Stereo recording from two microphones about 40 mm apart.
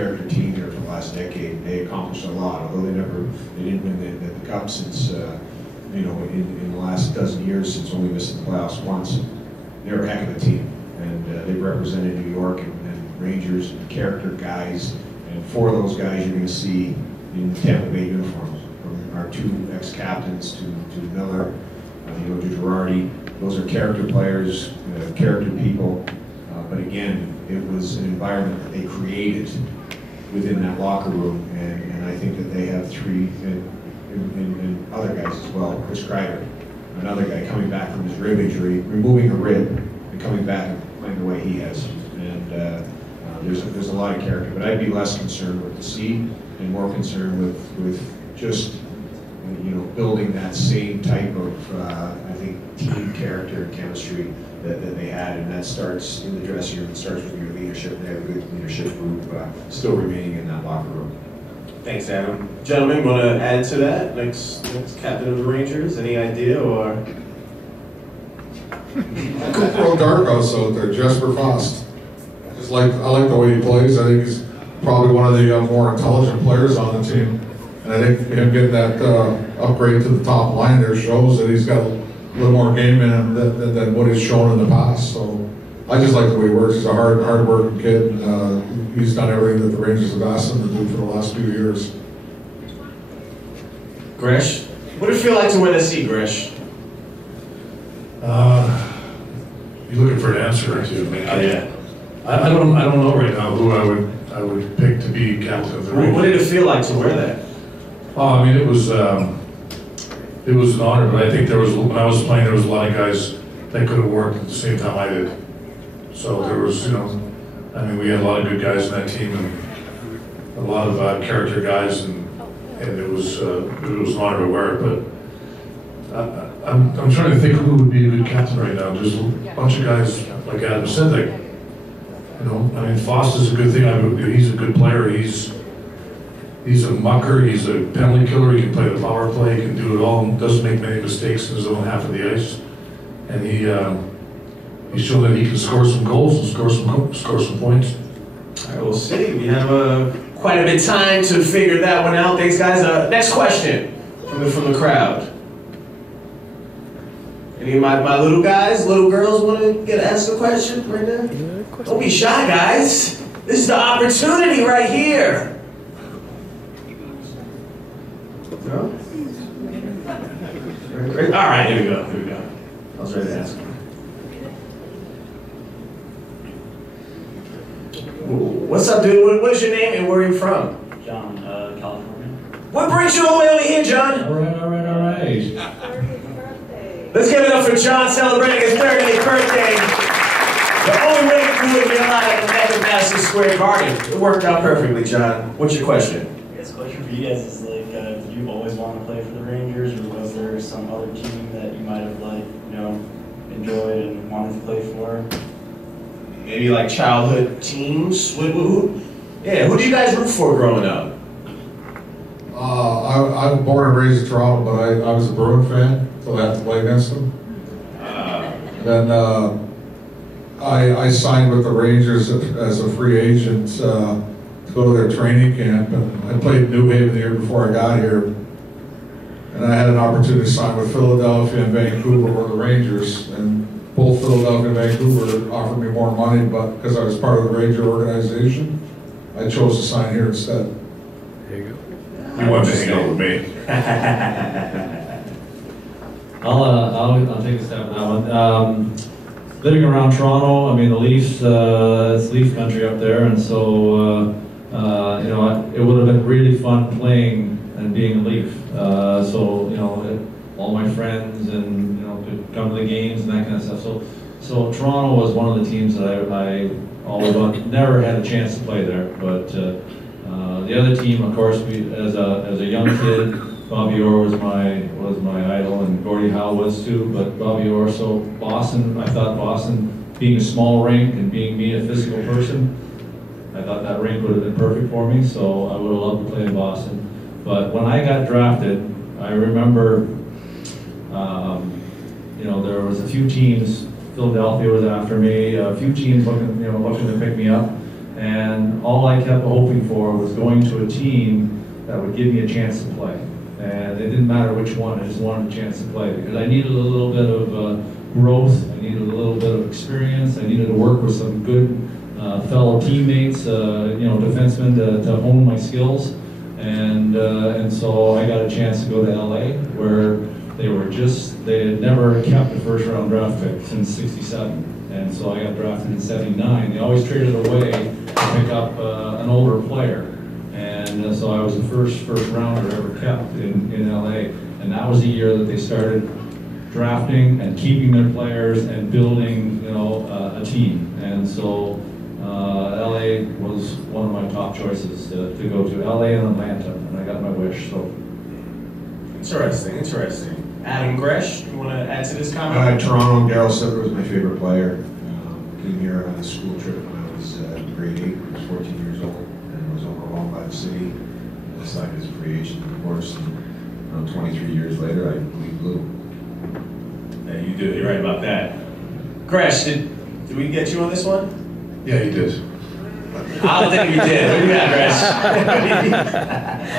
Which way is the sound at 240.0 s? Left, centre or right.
Centre.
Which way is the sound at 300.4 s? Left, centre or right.
Centre.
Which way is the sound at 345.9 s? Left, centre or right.
Centre.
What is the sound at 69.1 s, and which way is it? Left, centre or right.
A man's voice, centre.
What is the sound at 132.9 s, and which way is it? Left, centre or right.
A man's voice, centre.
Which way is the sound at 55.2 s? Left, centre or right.
Centre.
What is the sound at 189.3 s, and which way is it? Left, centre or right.
Applause, centre.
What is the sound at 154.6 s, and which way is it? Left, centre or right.
A man's voice, left.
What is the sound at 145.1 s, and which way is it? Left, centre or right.
Speech, centre.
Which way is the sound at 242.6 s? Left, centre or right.
Centre.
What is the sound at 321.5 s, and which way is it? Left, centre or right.
A man's voice, centre.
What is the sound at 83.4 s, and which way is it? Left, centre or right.
A man's voice, centre.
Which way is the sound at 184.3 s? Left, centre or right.
Centre.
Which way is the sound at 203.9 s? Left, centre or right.
Centre.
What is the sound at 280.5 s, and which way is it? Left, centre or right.
A man's voice, centre.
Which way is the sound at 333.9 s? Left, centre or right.
Centre.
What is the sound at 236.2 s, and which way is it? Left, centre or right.
Speech, centre.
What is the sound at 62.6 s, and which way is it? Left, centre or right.
A man's voice, centre.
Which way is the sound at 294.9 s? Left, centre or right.
Centre.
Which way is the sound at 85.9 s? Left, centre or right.
Centre.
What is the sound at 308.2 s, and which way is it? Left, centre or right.
A man's voice, centre.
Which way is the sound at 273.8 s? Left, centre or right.
Centre.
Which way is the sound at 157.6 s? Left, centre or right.
Centre.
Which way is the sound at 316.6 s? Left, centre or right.
Centre.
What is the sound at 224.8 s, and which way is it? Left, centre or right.
A man's voice, centre.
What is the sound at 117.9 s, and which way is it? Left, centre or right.
A man's voice, centre.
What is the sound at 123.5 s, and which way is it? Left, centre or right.
A man's voice, centre.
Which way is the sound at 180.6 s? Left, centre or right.
Centre.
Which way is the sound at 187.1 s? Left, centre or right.
Centre.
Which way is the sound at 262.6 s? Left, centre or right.
Centre.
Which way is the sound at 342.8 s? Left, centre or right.
Centre.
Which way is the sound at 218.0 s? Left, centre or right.
Centre.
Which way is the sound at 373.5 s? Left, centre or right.
Centre.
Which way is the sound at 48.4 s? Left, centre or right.
Centre.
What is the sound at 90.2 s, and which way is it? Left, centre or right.
A man's voice, centre.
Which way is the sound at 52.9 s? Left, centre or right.
Centre.